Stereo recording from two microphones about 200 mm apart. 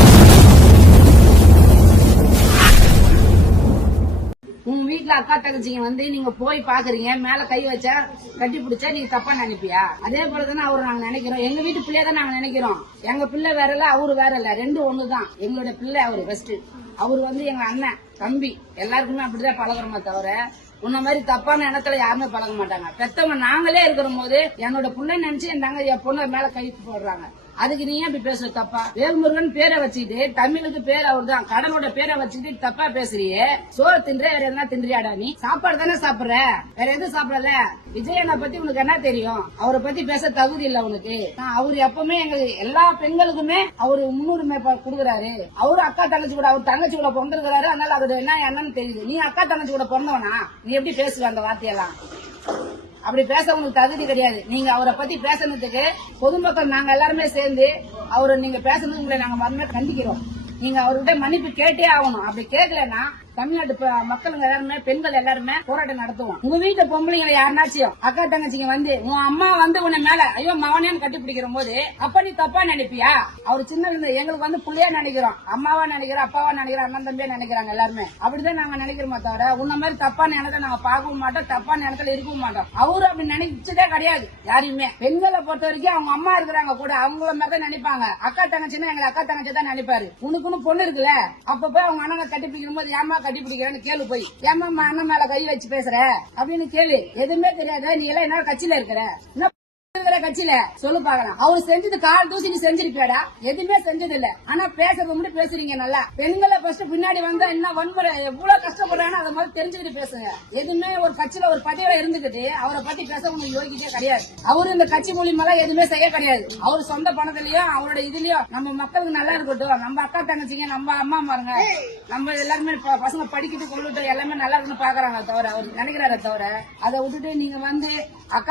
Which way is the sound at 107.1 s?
15° right (ahead or behind).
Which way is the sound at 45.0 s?
10° right (ahead or behind).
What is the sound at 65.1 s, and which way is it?
A woman's voice, 10° right (ahead or behind).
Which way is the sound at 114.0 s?
15° right (ahead or behind).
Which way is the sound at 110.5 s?
15° right (ahead or behind).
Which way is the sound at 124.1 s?
10° right (ahead or behind).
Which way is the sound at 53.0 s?
10° right (ahead or behind).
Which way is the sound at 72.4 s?
10° right (ahead or behind).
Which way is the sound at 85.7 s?
10° right (ahead or behind).